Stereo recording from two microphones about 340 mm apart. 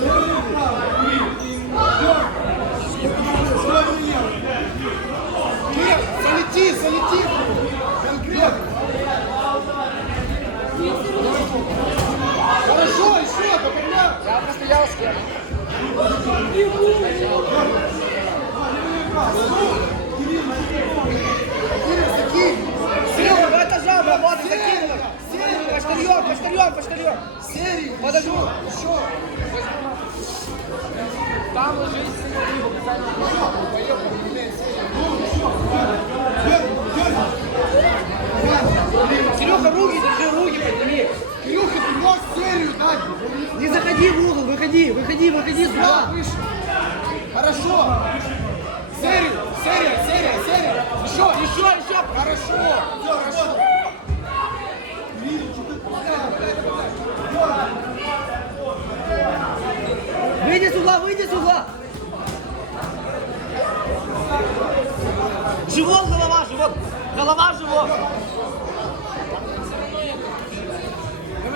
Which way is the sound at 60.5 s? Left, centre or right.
Right.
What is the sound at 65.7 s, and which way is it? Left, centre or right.
Music, right.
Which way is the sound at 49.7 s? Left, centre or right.
Right.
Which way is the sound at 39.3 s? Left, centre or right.
Right.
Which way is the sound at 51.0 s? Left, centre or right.
Right.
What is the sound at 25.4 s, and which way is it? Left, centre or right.
Chatter, right.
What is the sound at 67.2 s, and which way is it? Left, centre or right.
A man's voice, right.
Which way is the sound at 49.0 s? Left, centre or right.
Right.